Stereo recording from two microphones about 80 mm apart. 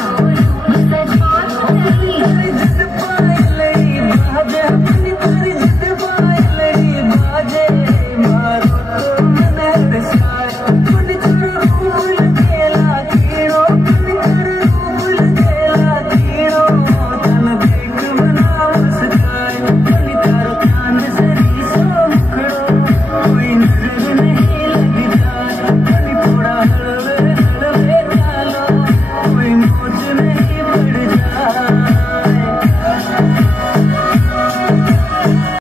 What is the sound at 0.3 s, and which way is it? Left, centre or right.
Music, right.